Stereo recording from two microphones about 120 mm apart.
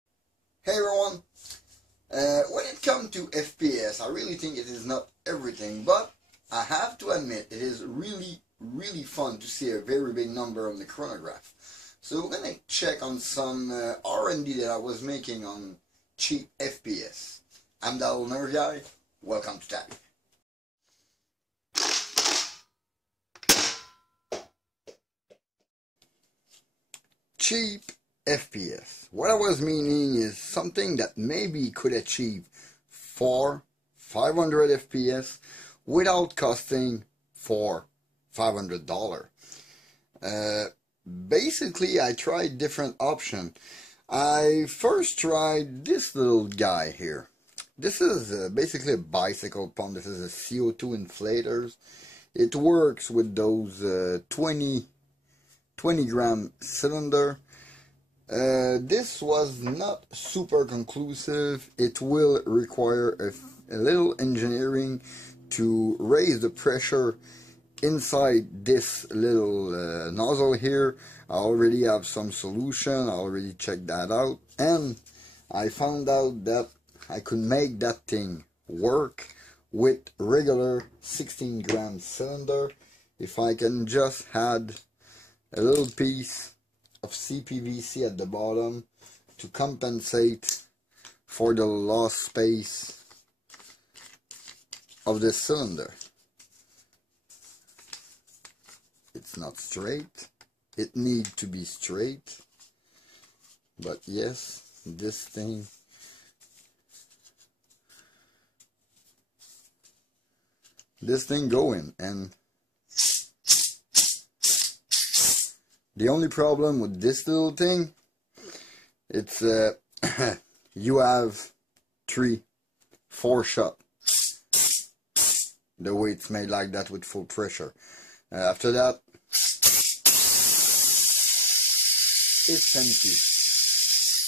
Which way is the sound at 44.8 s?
5° left (ahead or behind).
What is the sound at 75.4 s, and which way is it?
Speech, 40° left (ahead or behind).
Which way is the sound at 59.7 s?
50° right (ahead or behind).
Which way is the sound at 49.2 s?
20° left (ahead or behind).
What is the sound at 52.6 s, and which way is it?
Speech, 10° left (ahead or behind).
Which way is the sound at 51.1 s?
25° right (ahead or behind).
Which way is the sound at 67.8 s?
20° left (ahead or behind).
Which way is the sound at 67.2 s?
30° left (ahead or behind).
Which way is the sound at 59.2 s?
35° right (ahead or behind).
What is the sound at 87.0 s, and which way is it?
Speech, 50° left (ahead or behind).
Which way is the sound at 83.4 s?
25° left (ahead or behind).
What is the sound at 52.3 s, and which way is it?
Speech, 5° right (ahead or behind).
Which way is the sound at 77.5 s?
20° left (ahead or behind).